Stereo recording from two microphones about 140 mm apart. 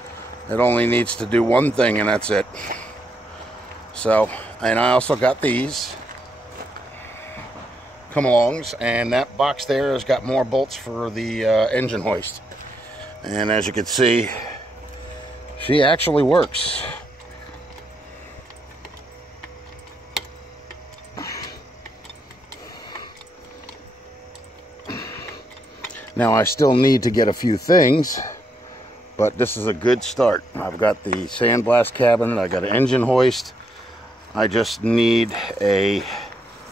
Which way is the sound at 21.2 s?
25° left (ahead or behind).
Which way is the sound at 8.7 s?
10° right (ahead or behind).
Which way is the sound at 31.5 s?
20° left (ahead or behind).